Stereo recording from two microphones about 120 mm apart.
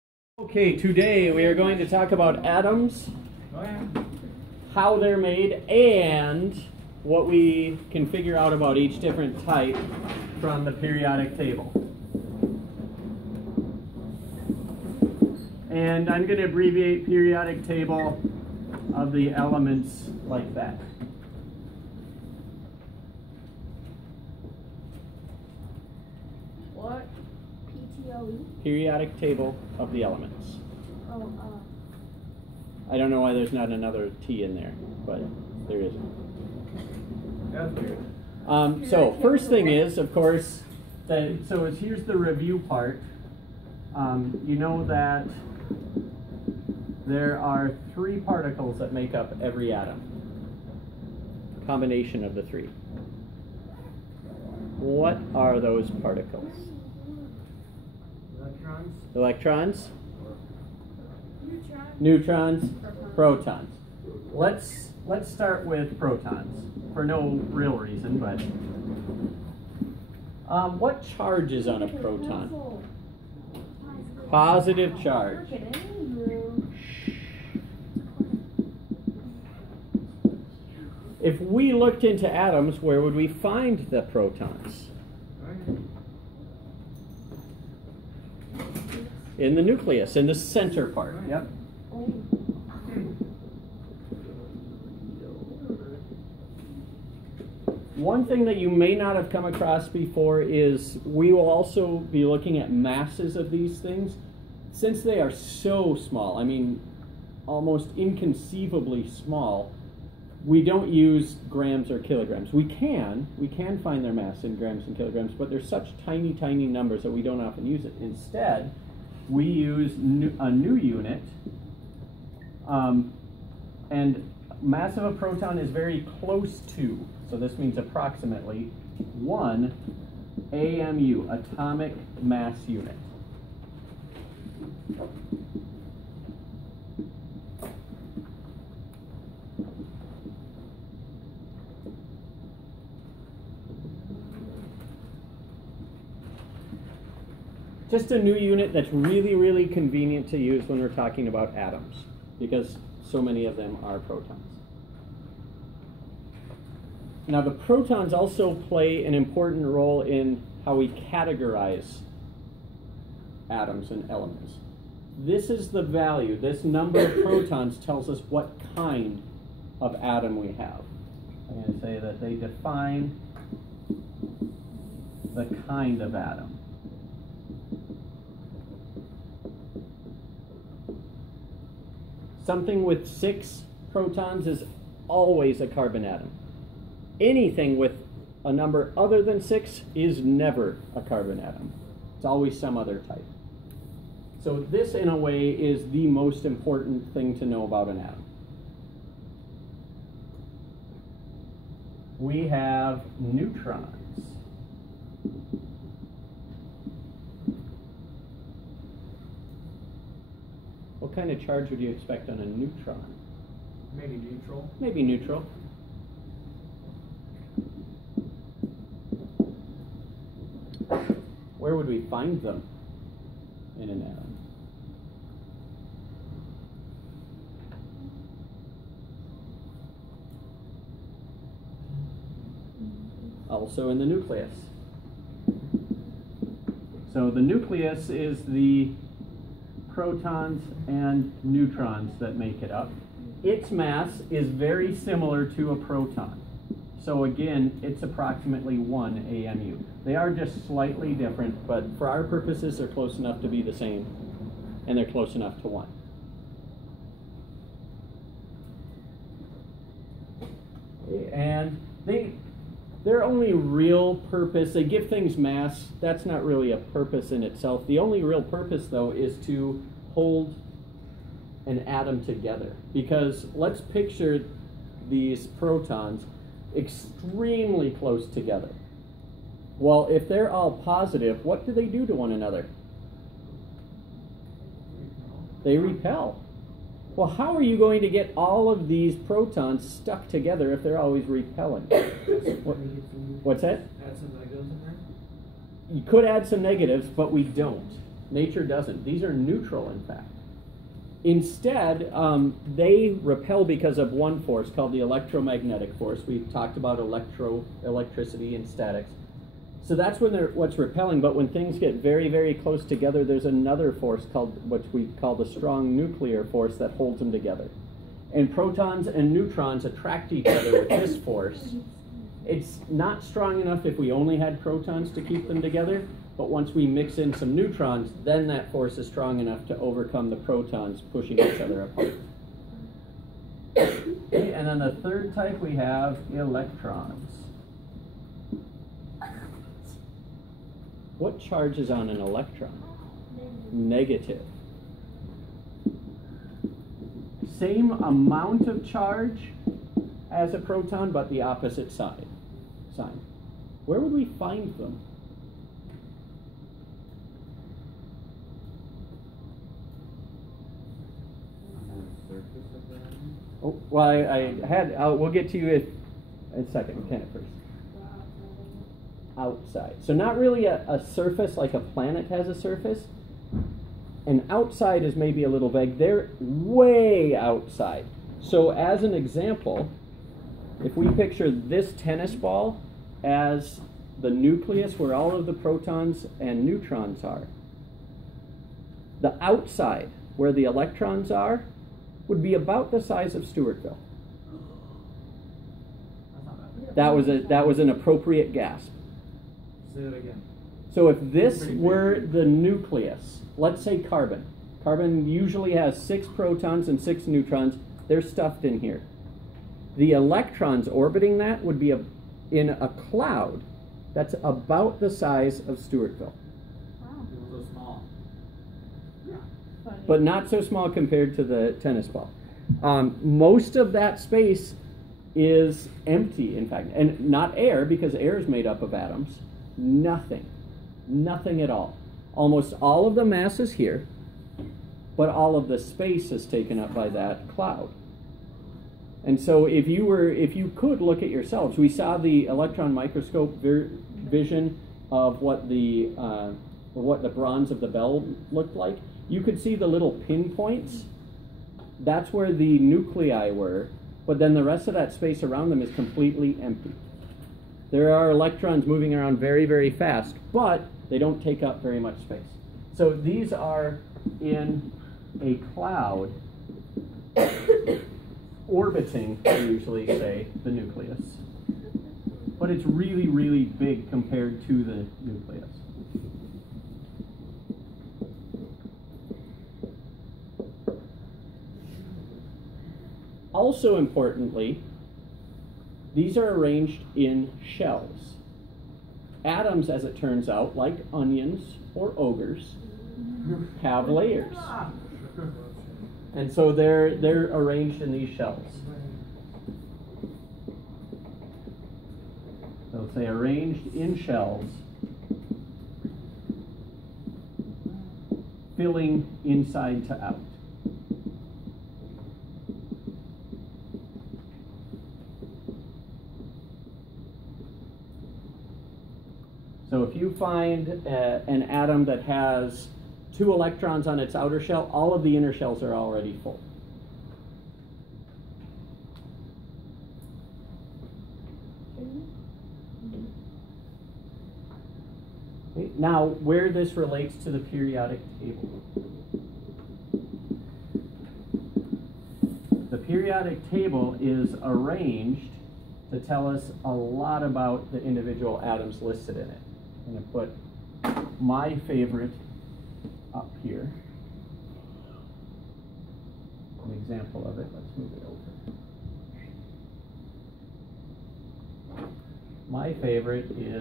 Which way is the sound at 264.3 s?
50° right (ahead or behind).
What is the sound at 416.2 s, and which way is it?
Speech, 15° right (ahead or behind).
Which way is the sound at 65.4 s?
25° right (ahead or behind).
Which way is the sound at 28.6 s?
70° right (ahead or behind).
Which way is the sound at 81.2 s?
30° right (ahead or behind).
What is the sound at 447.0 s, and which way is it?
Speech, 40° right (ahead or behind).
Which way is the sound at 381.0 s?
30° left (ahead or behind).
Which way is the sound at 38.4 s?
50° right (ahead or behind).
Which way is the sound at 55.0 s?
90° right.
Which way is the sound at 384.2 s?
20° right (ahead or behind).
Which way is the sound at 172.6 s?
20° right (ahead or behind).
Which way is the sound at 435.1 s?
25° right (ahead or behind).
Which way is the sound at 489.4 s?
50° right (ahead or behind).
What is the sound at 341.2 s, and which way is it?
Speech, 65° right (ahead or behind).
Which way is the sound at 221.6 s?
25° right (ahead or behind).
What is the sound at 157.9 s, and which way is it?
A woman's voice, 50° right (ahead or behind).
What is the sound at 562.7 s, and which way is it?
Speech, 25° right (ahead or behind).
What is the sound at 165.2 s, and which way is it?
Speech, 45° right (ahead or behind).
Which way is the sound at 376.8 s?
50° left (ahead or behind).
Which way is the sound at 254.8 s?
75° right (ahead or behind).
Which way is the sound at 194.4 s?
40° right (ahead or behind).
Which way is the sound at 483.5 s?
50° right (ahead or behind).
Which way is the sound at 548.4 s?
30° right (ahead or behind).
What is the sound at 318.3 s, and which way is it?
Speech, 35° right (ahead or behind).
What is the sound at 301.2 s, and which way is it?
Speech, 35° right (ahead or behind).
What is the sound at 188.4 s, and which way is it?
Speech, 65° right (ahead or behind).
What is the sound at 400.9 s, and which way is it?
Speech, 20° right (ahead or behind).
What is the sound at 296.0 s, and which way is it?
A man's voice, 40° right (ahead or behind).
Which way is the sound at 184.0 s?
45° right (ahead or behind).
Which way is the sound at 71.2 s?
35° right (ahead or behind).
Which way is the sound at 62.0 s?
40° right (ahead or behind).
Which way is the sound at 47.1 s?
25° right (ahead or behind).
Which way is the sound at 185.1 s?
65° right (ahead or behind).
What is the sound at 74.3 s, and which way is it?
A man's voice, 60° right (ahead or behind).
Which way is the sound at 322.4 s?
30° right (ahead or behind).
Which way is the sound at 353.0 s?
50° right (ahead or behind).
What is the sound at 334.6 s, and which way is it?
Speech, 30° right (ahead or behind).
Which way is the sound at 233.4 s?
50° right (ahead or behind).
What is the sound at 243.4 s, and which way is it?
Speech, 15° right (ahead or behind).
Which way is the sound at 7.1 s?
90° right.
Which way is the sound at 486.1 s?
45° right (ahead or behind).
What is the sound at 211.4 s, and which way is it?
Speech, 90° right.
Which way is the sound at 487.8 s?
65° right (ahead or behind).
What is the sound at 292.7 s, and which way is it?
A man's voice, 40° right (ahead or behind).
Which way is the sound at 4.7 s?
35° right (ahead or behind).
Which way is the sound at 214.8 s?
90° right.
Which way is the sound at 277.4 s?
35° right (ahead or behind).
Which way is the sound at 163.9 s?
45° right (ahead or behind).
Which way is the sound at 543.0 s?
20° right (ahead or behind).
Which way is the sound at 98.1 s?
5° right (ahead or behind).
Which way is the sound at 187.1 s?
90° right.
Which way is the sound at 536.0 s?
30° right (ahead or behind).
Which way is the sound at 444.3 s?
40° right (ahead or behind).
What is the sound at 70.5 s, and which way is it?
Speech, 25° right (ahead or behind).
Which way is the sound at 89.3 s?
90° right.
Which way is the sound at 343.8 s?
70° right (ahead or behind).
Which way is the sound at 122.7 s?
15° right (ahead or behind).